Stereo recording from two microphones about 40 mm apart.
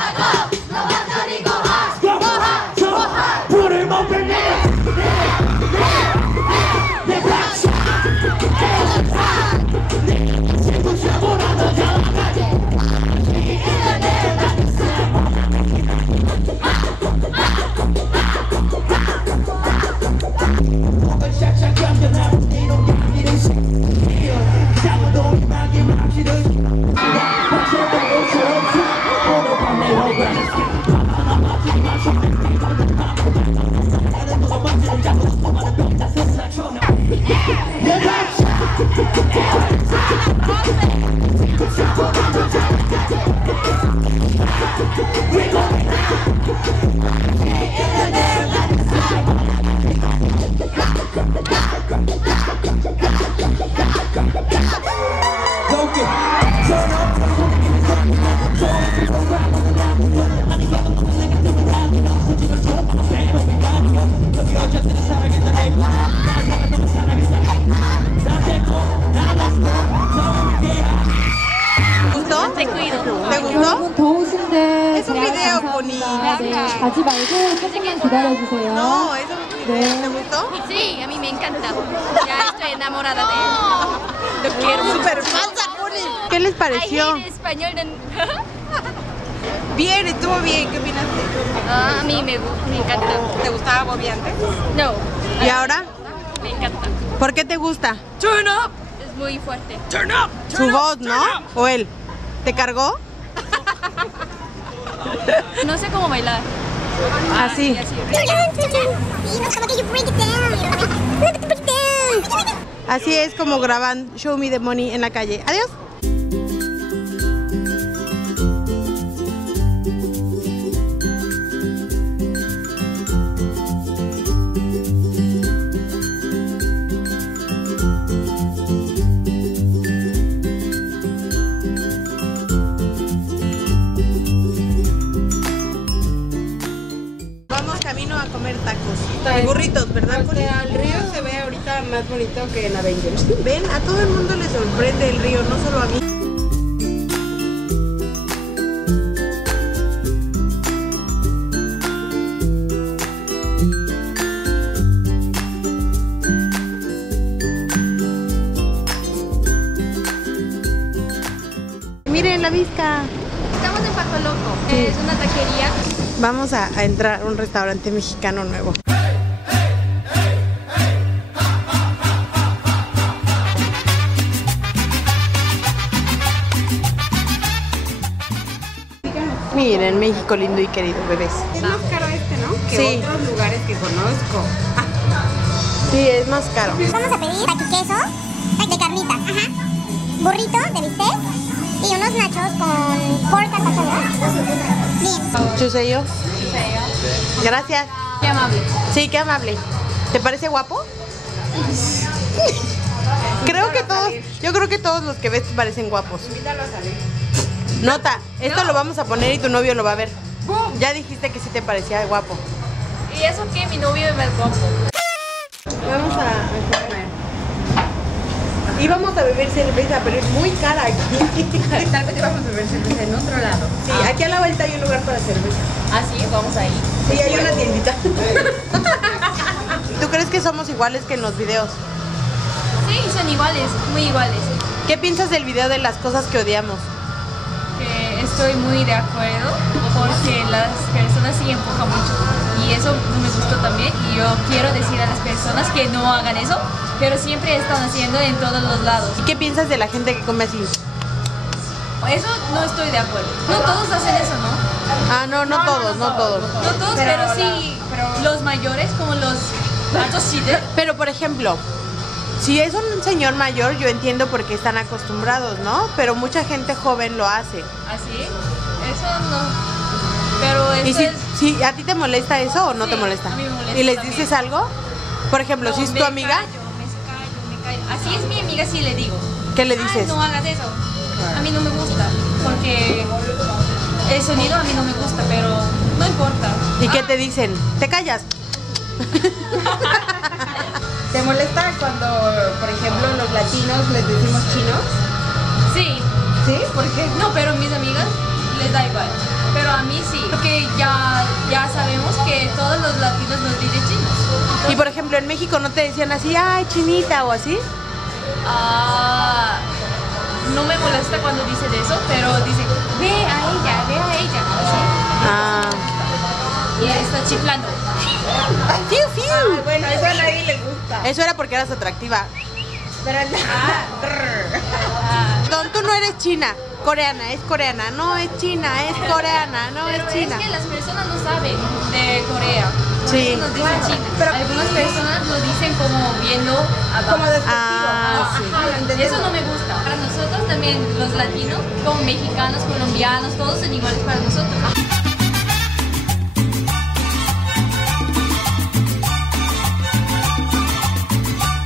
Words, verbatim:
Te cuido. ¿Te gustó? 더우신데 es un video bonito. 가지 말고 조금만 기다려주세요. No, es un video. ¿Te gustó? Sí, a mí me encanta. Ya estoy enamorada de él. Lo quiero mucho. Super falsa, Connie. ¿Qué les pareció? Ay, en español. Bien, estuvo bien. ¿Qué opinaste? Ah, a mí me, me encanta. ¿Te gustaba Bobby antes? No. ¿Y ahora? Me encanta. ¿Por qué te gusta? Turn up. Es muy fuerte. Turn up. Turn Su voz, up, ¿no? Up. ¿O él? ¿Te cargó? No sé cómo bailar. Así. Así es como graban Show Me the Money en la calle. Adiós. Camino a comer tacos y burritos, ¿verdad? O sea, el río se ve ahorita más bonito que en Avengers. Ven, a todo el mundo le sorprende el río, no solo a mí. Miren la vista. Estamos en Paco Loco, sí. Es una taquería. Vamos a, a entrar a un restaurante mexicano nuevo. Miren, México lindo y querido, bebés. Es más caro este, ¿no? Que sí. Otros lugares que conozco. Ah. Sí, es más caro. Vamos a pedir aquí queso de carnitas, ajá. Burrito de bistec y unos nachos con pork al pastor, ¿verdad? Bien. ¿Chuseyo? Chuseyo. Gracias. Qué amable. Sí, qué amable. ¿Te parece guapo? Creo que todos, yo creo que todos los que ves te parecen guapos. Invítalo a salir. Nota, esto no. Lo vamos a poner y tu novio lo va a ver. ¡Bum! Ya dijiste que sí te parecía guapo. ¿Y eso qué? Mi novio es más guapo. Vamos a comer. Íbamos a beber cerveza, pero es muy cara aquí. Tal vez vamos a beber cerveza en otro lado. Sí, ah. Aquí a la vuelta hay un lugar para cerveza. Ah, sí, vamos ahí. Sí, hay una tiendita. ¿Tú crees que somos iguales que en los videos? Sí, son iguales, muy iguales. ¿Qué piensas del video de las cosas que odiamos? Que estoy muy de acuerdo porque las personas sí empujan mucho y eso no me gustó también y yo quiero decir a las personas que no hagan eso, pero siempre están haciendo en todos los lados. ¿Y qué piensas de la gente que come así? Eso no estoy de acuerdo. No todos hacen eso, ¿no? Ah, no, no, no, todos, no, no, no todos. No todos, pero, pero sí pero... los mayores como los altos sí. Pero por ejemplo, si es un señor mayor, yo entiendo por qué están acostumbrados, ¿no? Pero mucha gente joven lo hace. ¿Ah, sí? Eso no. Pero eso ¿Y si, es... si a ti te molesta eso o no sí, te molesta? A mí me molesta. ¿Y les también. Dices algo? Por ejemplo, no, si es tu amiga. Callo, me callo, me callo. Así es mi amiga, sí le digo. ¿Qué le dices? Ay, no hagas eso. A mí no me gusta, porque el sonido a mí no me gusta, pero no importa. ¿Y ah. qué te dicen? ¿Te callas? ¿Te molesta cuando, por ejemplo, los latinos les decimos chinos? Sí. ¿Sí? ¿Por qué? No, pero a mis amigas les da igual. Pero a mí sí, porque ya, ya sabemos que todos los latinos nos dicen chinos. Entonces, y por ejemplo, en México no te decían así, ay, chinita o así. Ah, no me molesta cuando dicen eso, pero dicen, ve a ella, ve a ella. ¿Sí? Ah. Y está chiflando. ¡Fiu, fiu! Ah, bueno, eso a nadie le gusta. Eso era porque eras atractiva. Pero no. Ah. Don, tú no eres china, coreana, es coreana. No es china, es coreana, no pero es china. Es que las personas no saben de Corea. Sí. Nos dicen claro. China. Pero algunas personas lo dicen como viendo abajo. Como despectivo. Ah, sí. Ajá, eso no me gusta. Para nosotros también, los latinos, como mexicanos, colombianos, todos son iguales para nosotros.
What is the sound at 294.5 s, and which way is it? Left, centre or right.
Music, centre.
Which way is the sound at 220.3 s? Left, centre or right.
Right.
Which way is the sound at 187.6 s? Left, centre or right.
Centre.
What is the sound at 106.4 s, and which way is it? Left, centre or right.
Vehicle, left.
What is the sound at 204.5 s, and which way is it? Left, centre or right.
A child's voice, centre.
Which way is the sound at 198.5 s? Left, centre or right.
Centre.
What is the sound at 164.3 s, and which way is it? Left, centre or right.
Speech, left.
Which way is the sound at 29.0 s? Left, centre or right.
Left.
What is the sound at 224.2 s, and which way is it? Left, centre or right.
Speech, right.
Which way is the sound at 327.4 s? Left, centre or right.
Centre.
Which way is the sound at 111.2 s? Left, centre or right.
Centre.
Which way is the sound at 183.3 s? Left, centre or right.
Right.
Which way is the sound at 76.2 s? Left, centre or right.
Right.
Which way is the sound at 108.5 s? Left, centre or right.
Centre.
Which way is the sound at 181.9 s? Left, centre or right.
Right.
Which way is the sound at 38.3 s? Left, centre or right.
Left.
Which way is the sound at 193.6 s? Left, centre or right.
Centre.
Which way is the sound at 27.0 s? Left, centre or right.
Left.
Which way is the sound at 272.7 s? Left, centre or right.
Centre.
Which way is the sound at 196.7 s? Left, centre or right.
Centre.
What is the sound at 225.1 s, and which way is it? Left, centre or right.
Speech, right.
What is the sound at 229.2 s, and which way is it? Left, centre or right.
Music, centre.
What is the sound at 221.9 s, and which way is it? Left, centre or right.
Speech, centre.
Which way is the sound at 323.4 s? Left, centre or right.
Centre.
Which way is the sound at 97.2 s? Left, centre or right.
Centre.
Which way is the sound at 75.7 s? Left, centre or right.
Centre.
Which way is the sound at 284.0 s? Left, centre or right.
Centre.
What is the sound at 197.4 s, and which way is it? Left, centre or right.
A woman's voice, centre.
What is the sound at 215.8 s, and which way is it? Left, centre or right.
Speech, centre.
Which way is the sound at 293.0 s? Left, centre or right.
Right.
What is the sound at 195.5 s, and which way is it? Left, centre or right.
A woman's voice, centre.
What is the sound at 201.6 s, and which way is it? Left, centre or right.
Speech, centre.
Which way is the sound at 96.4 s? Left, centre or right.
Centre.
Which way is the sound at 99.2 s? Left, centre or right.
Centre.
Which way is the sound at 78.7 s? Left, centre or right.
Centre.